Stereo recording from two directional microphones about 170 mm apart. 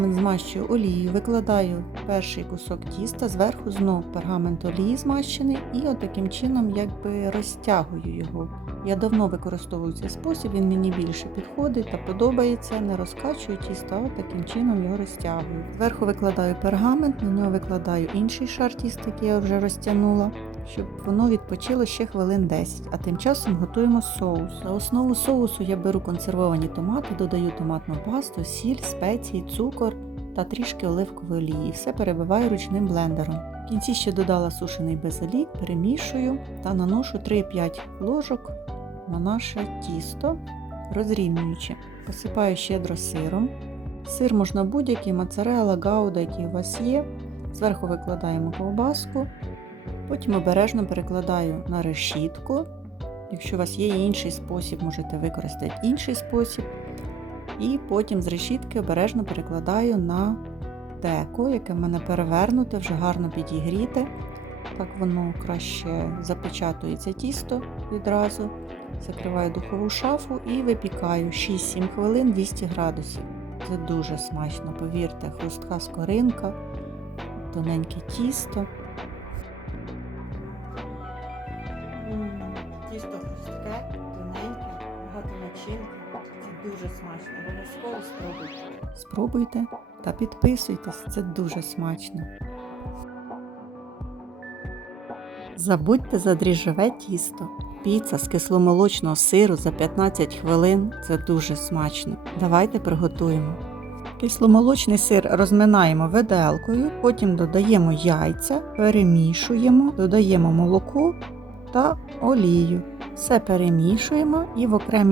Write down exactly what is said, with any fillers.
Змащую олією, викладаю перший кусок тіста, зверху знов пергамент олії змащений і от таким чином якби розтягую його. Я давно використовую цей спосіб, він мені більше підходить та подобається. Не розкачую тісто, а от таким чином його розтягую. Зверху викладаю пергамент, на нього викладаю інший шар тіста, який я вже розтягнула, щоб воно відпочило ще хвилин десять. А тим часом готуємо соус. За основу соусу я беру консервовані томати, додаю томатну пасту, сіль, спеції, цукор та трішки оливкової олії. Все перебиваю ручним блендером. В кінці ще додала сушений базилік, перемішую та наношу три-п'ять ложок на наше тісто, розрівнюючи. Посипаю щедро сиром. Сир можна будь-який, моцарелла, гауда, який у вас є. Зверху викладаємо ковбаску. Потім обережно перекладаю на решітку. Якщо у вас є інший спосіб, можете використати інший спосіб. І потім з решітки обережно перекладаю на деко, яке в мене перевернуте, вже гарно підігріте. Так воно краще запечатується тісто відразу. Закриваю духову шафу і випікаю шість-сім хвилин двісті градусів. Це дуже смачно, повірте, хрустка скоринка, тоненьке тісто. Тісто хрустке, тоненьке, багато начинки. Це дуже смачно. Обов'язково спробуйте. Спробуйте та підписуйтесь, це дуже смачно. Забудьте за дріжджове тісто. Піца з кисломолочного сиру за п'ятнадцять хвилин – це дуже смачно. Давайте приготуємо. Кисломолочний сир розминаємо виделкою, потім додаємо яйця, перемішуємо, додаємо молоко та олію. Все перемішуємо і в окремій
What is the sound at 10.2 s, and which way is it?
Speech, 40° right (ahead or behind).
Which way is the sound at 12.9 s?
35° right (ahead or behind).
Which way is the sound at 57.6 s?
35° right (ahead or behind).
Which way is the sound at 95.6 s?
30° right (ahead or behind).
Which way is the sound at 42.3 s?
40° right (ahead or behind).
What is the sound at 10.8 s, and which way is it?
Speech, centre (ahead or behind).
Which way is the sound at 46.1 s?
35° right (ahead or behind).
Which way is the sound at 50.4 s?
40° right (ahead or behind).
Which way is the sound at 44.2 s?
35° right (ahead or behind).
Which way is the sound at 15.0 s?
40° right (ahead or behind).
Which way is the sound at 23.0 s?
45° right (ahead or behind).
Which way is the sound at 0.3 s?
35° right (ahead or behind).